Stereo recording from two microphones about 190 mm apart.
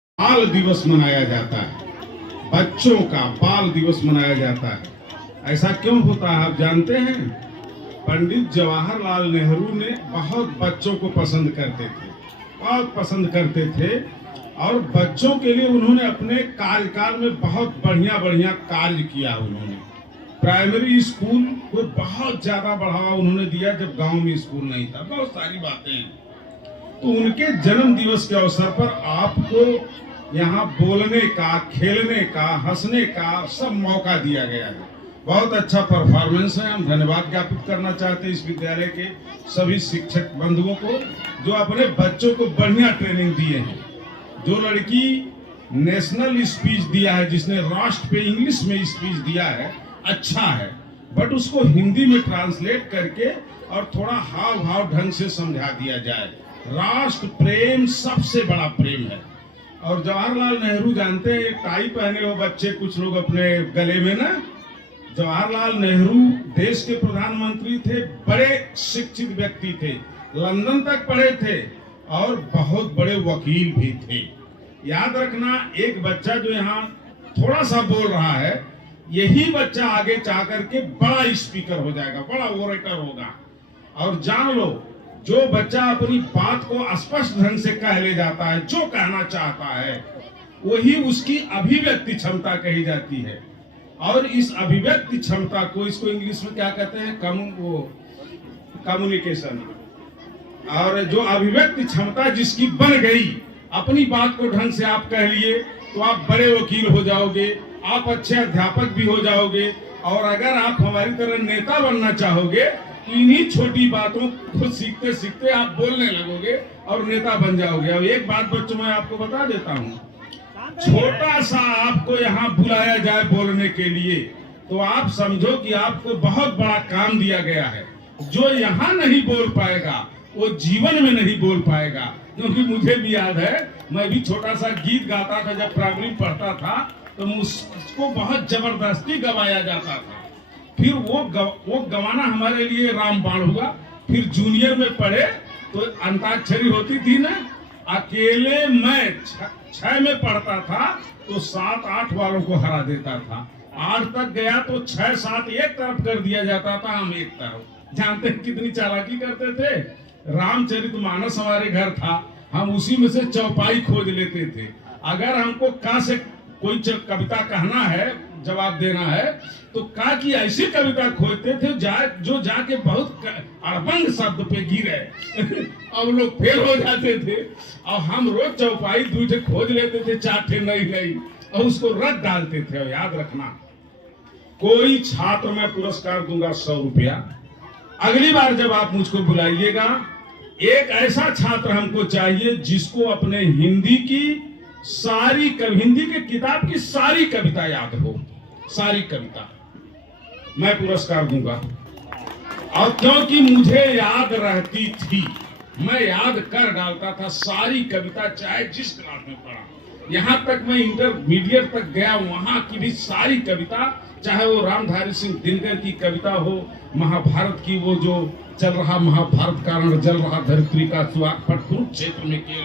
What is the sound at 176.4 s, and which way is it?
Speech, 40° left (ahead or behind).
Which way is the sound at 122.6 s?
45° left (ahead or behind).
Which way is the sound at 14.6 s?
45° left (ahead or behind).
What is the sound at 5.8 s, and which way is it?
A man's voice, 50° left (ahead or behind).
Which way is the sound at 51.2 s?
45° left (ahead or behind).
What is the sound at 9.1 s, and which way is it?
A man's voice, 45° left (ahead or behind).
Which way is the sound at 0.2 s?
45° left (ahead or behind).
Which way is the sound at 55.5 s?
45° left (ahead or behind).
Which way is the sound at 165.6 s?
40° left (ahead or behind).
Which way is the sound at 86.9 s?
45° left (ahead or behind).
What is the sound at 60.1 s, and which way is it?
Music, 45° left (ahead or behind).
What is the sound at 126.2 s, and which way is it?
A man's voice, 45° left (ahead or behind).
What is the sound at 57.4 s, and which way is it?
Music, 45° left (ahead or behind).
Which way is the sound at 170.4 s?
40° left (ahead or behind).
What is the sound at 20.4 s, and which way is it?
A man's voice, 45° left (ahead or behind).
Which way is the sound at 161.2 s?
40° left (ahead or behind).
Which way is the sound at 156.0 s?
40° left (ahead or behind).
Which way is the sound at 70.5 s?
45° left (ahead or behind).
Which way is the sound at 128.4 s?
40° left (ahead or behind).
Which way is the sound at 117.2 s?
40° left (ahead or behind).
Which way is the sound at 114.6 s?
45° left (ahead or behind).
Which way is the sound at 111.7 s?
40° left (ahead or behind).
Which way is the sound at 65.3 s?
40° left (ahead or behind).